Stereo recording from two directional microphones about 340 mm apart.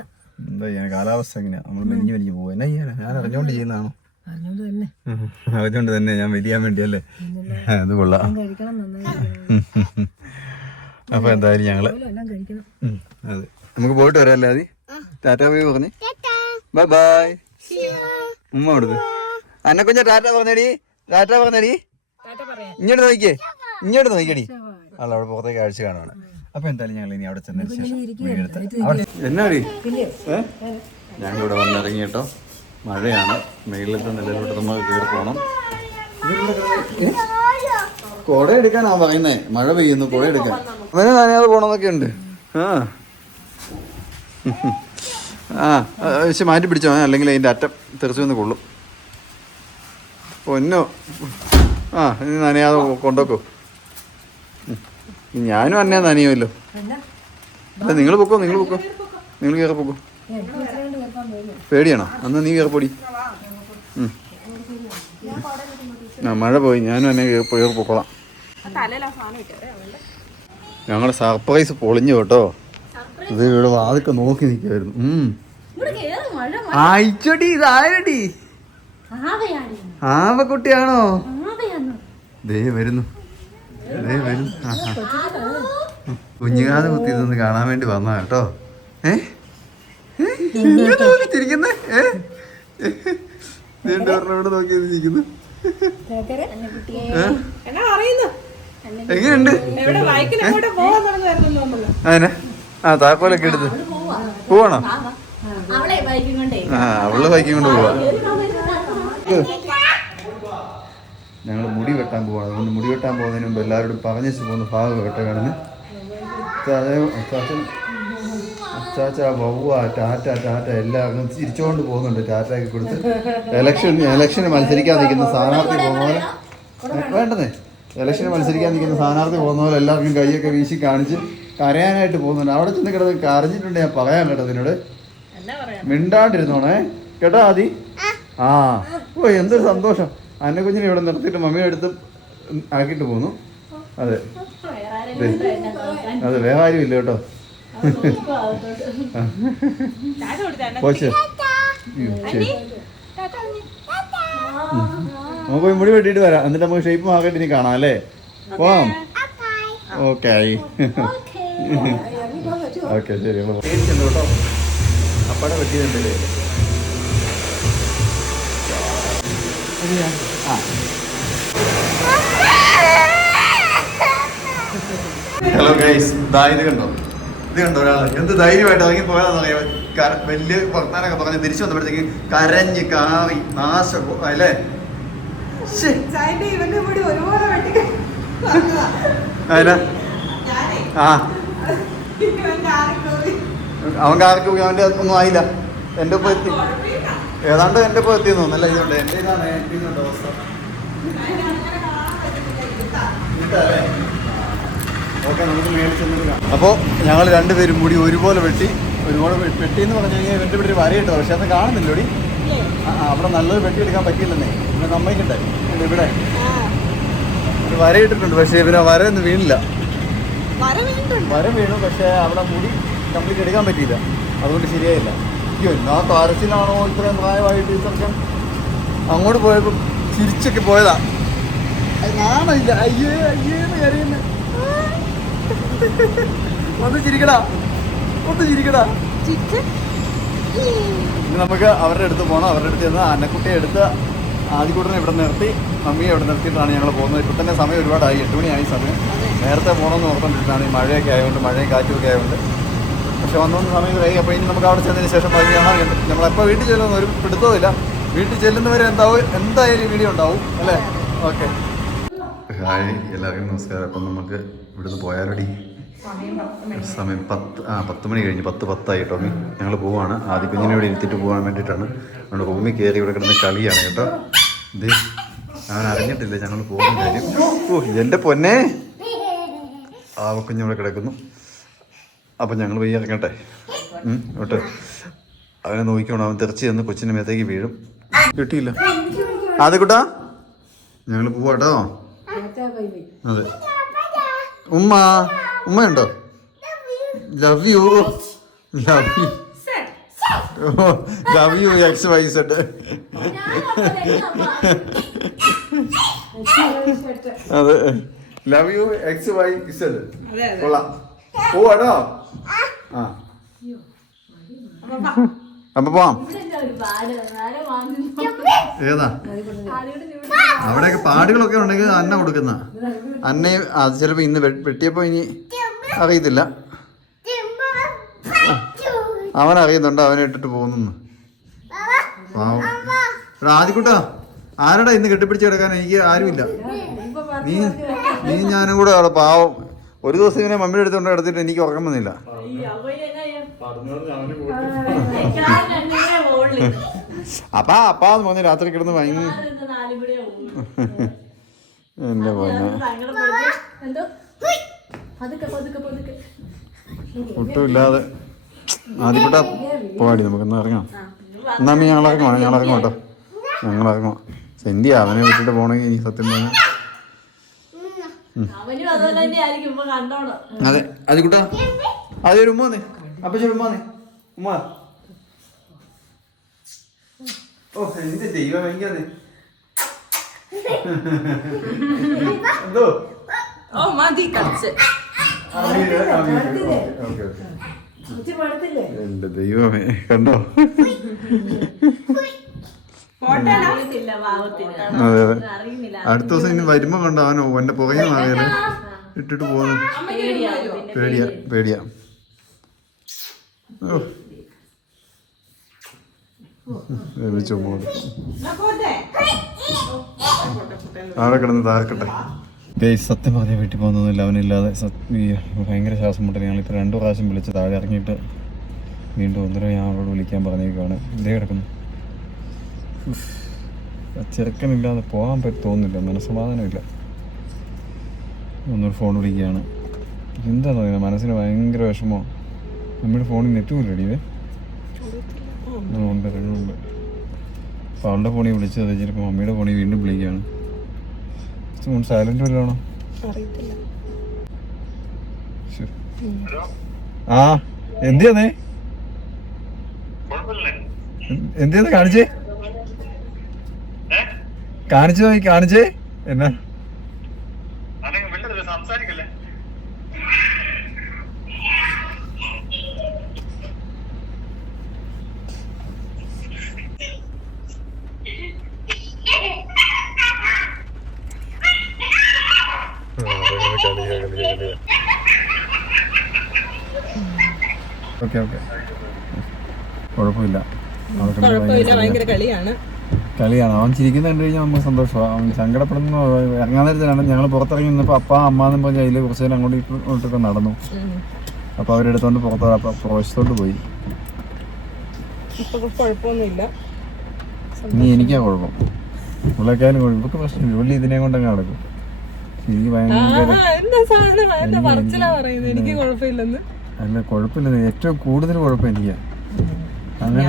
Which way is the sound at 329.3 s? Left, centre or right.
Centre.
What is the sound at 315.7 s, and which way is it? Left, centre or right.
A man's voice, centre.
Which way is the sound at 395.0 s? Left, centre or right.
Centre.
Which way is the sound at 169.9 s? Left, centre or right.
Centre.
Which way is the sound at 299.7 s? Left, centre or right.
Left.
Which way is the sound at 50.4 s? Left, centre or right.
Centre.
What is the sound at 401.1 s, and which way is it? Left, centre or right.
A man's voice, centre.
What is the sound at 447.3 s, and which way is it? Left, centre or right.
A man's voice, centre.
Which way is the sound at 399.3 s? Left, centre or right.
Centre.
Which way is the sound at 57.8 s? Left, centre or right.
Centre.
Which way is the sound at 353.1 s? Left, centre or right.
Centre.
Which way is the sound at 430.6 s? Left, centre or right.
Centre.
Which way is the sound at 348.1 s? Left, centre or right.
Left.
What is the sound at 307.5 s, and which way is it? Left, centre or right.
A man's voice, centre.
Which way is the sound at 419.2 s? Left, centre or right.
Centre.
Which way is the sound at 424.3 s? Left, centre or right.
Centre.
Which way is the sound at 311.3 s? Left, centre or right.
Left.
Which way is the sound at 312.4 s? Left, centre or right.
Centre.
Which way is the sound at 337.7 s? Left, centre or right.
Centre.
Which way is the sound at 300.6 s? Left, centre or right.
Centre.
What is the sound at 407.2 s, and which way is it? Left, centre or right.
A man's voice, centre.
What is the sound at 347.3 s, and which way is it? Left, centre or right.
A man's voice, left.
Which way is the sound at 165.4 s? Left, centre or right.
Centre.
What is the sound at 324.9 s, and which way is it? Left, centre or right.
A man's voice, centre.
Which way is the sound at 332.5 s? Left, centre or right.
Centre.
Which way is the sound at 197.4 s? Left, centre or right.
Centre.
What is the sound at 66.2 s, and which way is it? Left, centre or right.
A man's voice, centre.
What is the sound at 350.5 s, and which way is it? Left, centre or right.
A child's voice, left.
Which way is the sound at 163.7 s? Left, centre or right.
Centre.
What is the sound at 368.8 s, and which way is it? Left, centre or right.
Female singing, centre.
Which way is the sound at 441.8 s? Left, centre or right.
Centre.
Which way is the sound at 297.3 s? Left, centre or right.
Centre.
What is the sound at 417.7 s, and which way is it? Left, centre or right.
Speech, centre.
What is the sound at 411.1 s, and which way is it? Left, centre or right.
A man's voice, centre.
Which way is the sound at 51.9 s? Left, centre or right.
Centre.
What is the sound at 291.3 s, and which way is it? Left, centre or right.
Speech, centre.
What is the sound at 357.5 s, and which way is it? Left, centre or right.
A child's voice, centre.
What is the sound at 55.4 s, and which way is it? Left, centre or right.
A man's voice, centre.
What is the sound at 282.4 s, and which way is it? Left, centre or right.
A man's voice, centre.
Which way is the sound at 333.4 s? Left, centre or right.
Centre.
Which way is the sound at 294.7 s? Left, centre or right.
Centre.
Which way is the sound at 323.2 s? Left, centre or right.
Centre.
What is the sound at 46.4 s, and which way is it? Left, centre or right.
A man's voice, centre.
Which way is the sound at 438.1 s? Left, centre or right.
Centre.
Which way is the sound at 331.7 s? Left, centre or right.
Centre.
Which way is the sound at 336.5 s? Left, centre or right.
Centre.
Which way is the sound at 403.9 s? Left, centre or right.
Centre.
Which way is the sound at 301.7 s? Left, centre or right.
Centre.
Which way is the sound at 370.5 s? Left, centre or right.
Centre.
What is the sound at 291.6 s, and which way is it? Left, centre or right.
Speech, centre.